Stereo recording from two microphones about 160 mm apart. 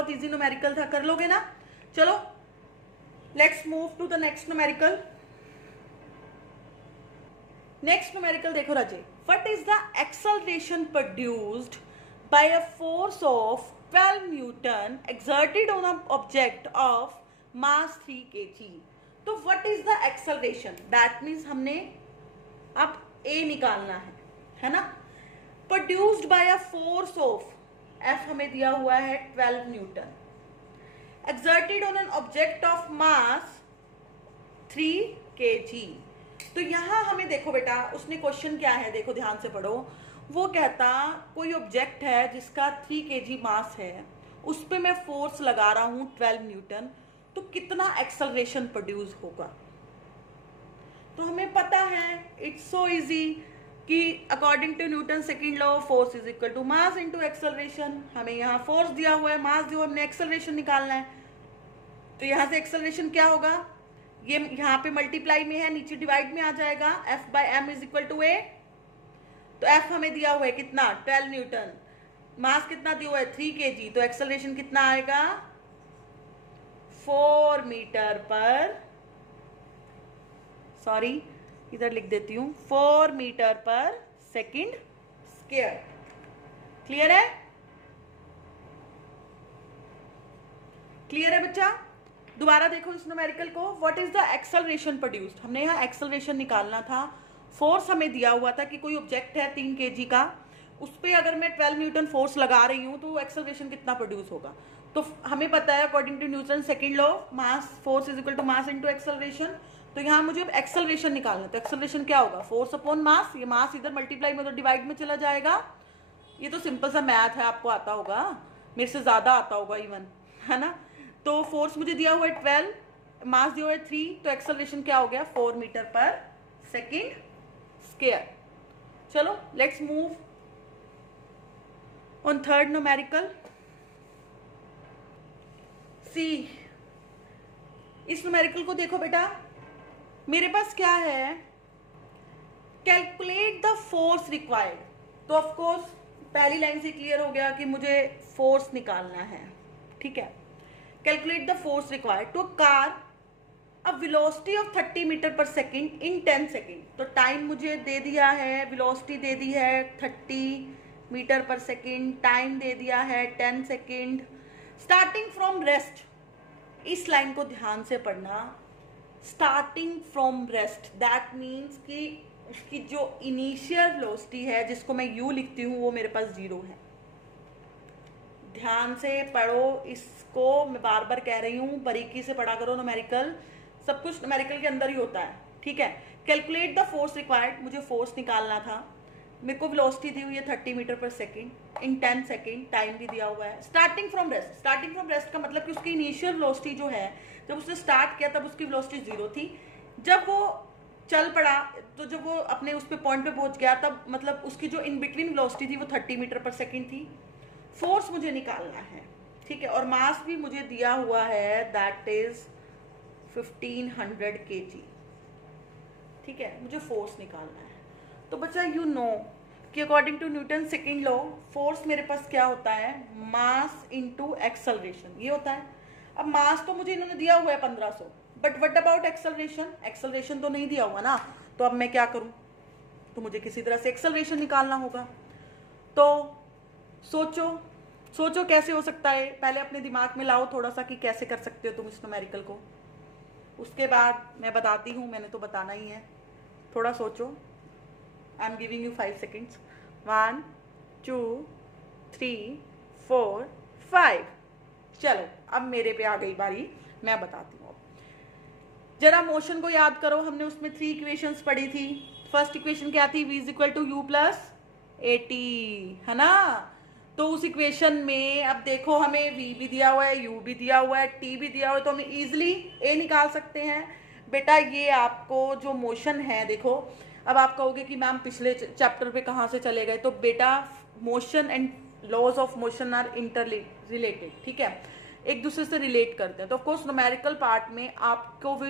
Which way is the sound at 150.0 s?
55° right (ahead or behind).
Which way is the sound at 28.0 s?
85° right.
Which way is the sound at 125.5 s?
55° right (ahead or behind).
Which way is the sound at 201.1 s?
60° right (ahead or behind).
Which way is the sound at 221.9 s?
50° right (ahead or behind).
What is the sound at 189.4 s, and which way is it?
A woman's voice, 60° right (ahead or behind).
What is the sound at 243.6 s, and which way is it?
A woman's voice, 40° right (ahead or behind).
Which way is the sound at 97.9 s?
45° right (ahead or behind).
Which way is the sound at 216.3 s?
40° right (ahead or behind).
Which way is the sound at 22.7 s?
70° right (ahead or behind).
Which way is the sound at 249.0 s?
15° right (ahead or behind).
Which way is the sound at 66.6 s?
60° right (ahead or behind).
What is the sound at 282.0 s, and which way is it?
A woman's voice, 25° right (ahead or behind).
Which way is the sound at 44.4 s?
35° right (ahead or behind).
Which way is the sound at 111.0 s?
35° right (ahead or behind).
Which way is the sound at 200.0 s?
65° right (ahead or behind).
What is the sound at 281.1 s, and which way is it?
Speech, 45° right (ahead or behind).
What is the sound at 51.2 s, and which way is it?
A woman's voice, 50° right (ahead or behind).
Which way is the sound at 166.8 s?
40° right (ahead or behind).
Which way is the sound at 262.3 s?
30° right (ahead or behind).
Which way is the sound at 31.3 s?
50° right (ahead or behind).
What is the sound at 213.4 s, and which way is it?
Speech, 60° right (ahead or behind).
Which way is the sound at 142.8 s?
35° right (ahead or behind).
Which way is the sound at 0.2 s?
70° right (ahead or behind).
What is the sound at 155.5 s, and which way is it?
A woman's voice, 60° right (ahead or behind).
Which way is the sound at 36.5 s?
45° right (ahead or behind).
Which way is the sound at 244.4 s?
40° right (ahead or behind).